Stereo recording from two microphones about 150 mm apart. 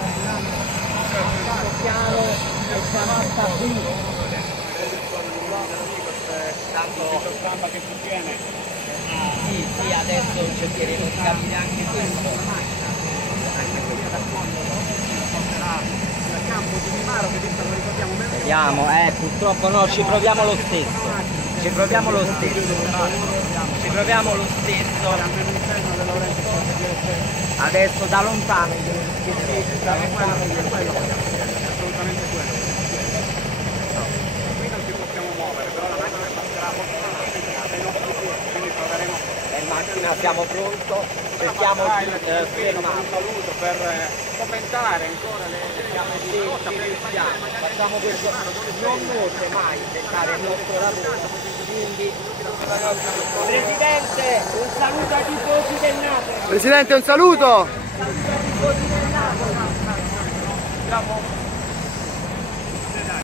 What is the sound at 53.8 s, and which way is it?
Speech, 60° right (ahead or behind).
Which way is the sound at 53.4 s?
35° right (ahead or behind).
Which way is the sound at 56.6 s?
15° right (ahead or behind).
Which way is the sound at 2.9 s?
30° right (ahead or behind).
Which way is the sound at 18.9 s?
30° right (ahead or behind).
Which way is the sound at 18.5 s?
10° right (ahead or behind).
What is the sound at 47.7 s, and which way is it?
Speech, 55° right (ahead or behind).